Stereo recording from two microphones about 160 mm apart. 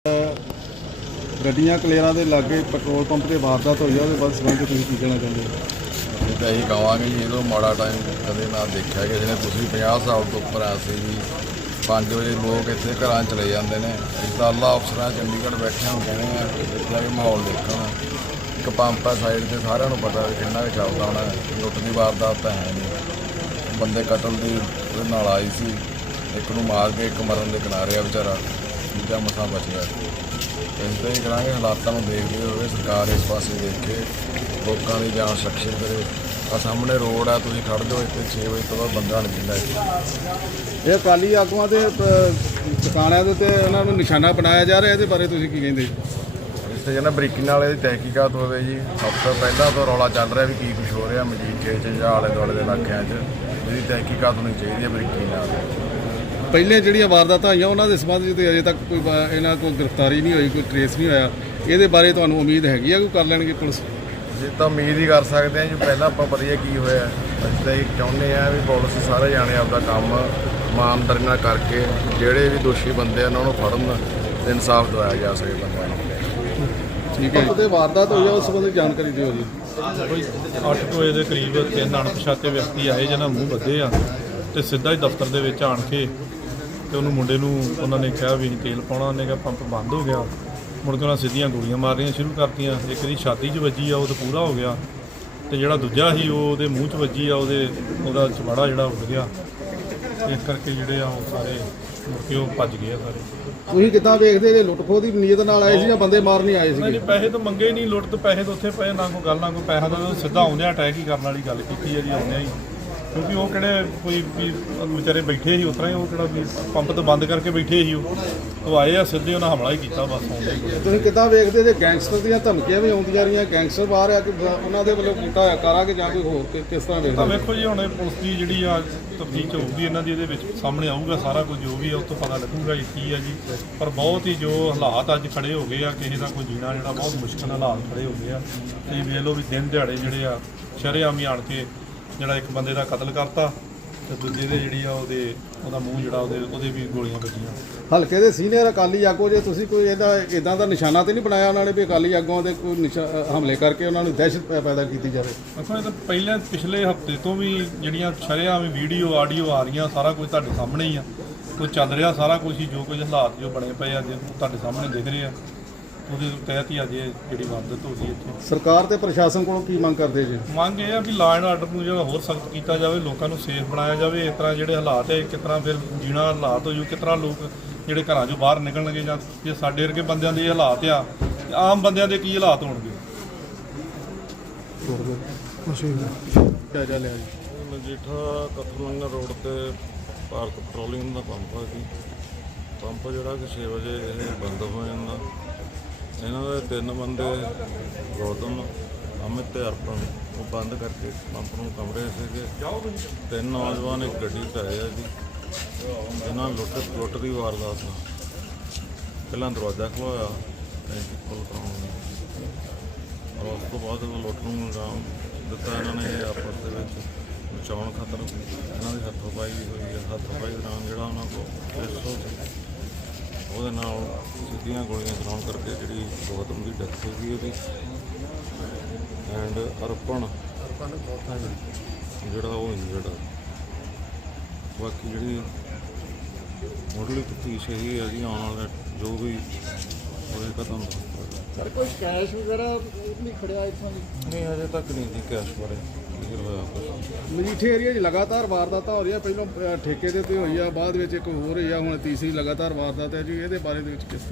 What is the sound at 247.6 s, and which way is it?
Speech, 70° left (ahead or behind).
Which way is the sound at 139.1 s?
20° left (ahead or behind).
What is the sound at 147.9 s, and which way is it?
A man's voice, 50° left (ahead or behind).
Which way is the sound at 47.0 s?
15° right (ahead or behind).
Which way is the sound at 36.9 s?
30° right (ahead or behind).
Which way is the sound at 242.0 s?
70° left (ahead or behind).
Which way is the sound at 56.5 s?
90° left.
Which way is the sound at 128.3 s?
5° left (ahead or behind).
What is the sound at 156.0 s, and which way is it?
Speech, centre (ahead or behind).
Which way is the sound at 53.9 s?
15° right (ahead or behind).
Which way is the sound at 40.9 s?
50° left (ahead or behind).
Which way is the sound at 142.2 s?
10° right (ahead or behind).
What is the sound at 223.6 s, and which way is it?
Speech, 5° left (ahead or behind).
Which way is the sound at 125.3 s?
35° left (ahead or behind).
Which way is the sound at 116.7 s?
15° left (ahead or behind).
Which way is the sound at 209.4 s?
10° right (ahead or behind).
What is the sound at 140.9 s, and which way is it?
Speech, 5° left (ahead or behind).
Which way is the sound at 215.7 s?
10° right (ahead or behind).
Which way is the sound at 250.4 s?
90° left.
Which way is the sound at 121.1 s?
50° left (ahead or behind).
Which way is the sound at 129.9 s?
5° left (ahead or behind).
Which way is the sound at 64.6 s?
10° right (ahead or behind).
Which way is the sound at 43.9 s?
90° left.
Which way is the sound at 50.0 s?
10° right (ahead or behind).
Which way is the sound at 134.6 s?
Centre (ahead or behind).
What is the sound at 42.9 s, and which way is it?
Speech, 50° left (ahead or behind).